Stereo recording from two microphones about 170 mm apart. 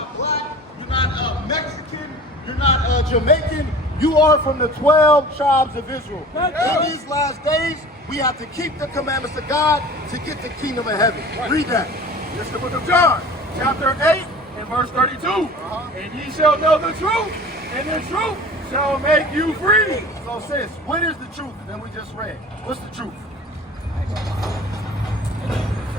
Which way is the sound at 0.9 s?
30° left (ahead or behind).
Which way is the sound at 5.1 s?
15° left (ahead or behind).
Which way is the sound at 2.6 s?
40° left (ahead or behind).